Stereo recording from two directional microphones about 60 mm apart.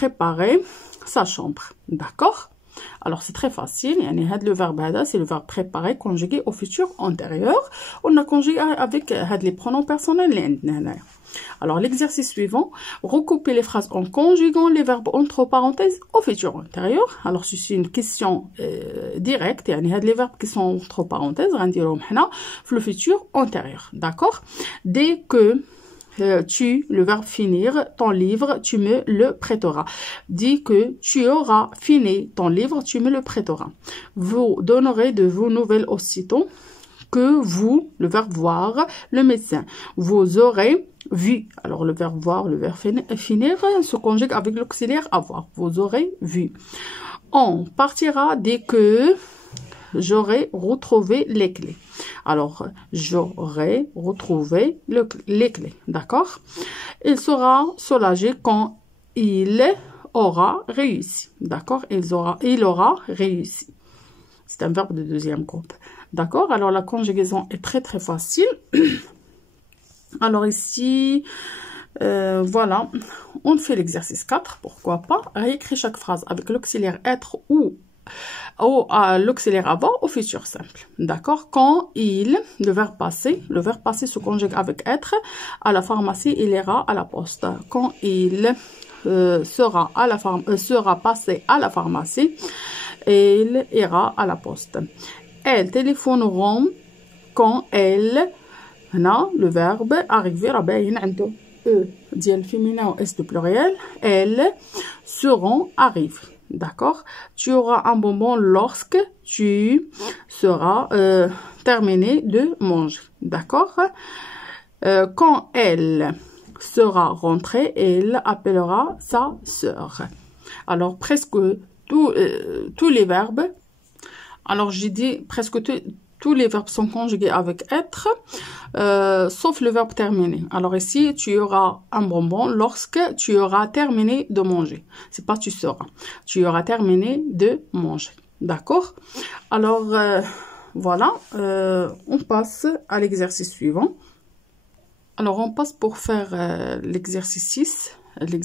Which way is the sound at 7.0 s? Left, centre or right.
Left.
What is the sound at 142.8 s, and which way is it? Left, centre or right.
Speech, left.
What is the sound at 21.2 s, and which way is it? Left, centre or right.
Speech, left.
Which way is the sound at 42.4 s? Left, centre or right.
Centre.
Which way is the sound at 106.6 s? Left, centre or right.
Left.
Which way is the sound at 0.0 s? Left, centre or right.
Left.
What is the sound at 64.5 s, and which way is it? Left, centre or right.
Speech, left.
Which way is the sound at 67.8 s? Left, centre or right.
Left.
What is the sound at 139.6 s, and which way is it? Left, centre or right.
Speech, left.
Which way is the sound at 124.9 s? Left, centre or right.
Centre.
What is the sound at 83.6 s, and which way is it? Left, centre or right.
Speech, left.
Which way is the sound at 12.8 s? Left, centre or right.
Left.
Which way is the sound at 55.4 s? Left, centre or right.
Left.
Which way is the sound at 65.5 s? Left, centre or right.
Left.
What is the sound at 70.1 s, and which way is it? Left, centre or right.
Speech, left.